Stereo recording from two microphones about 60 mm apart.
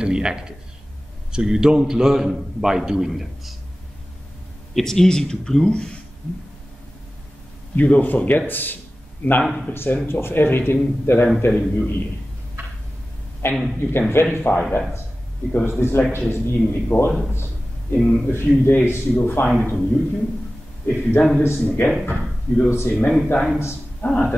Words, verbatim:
active. So you don't learn by doing that. It's easy to prove. You will forget ninety percent of everything that I'm telling you here. And you can verify that, because this lecture is being recorded. In a few days you will find it on YouTube. If you then listen again, you will say many times, ah,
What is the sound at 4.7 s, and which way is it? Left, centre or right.
Speech, centre.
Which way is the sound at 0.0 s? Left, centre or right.
Centre.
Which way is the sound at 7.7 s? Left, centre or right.
Left.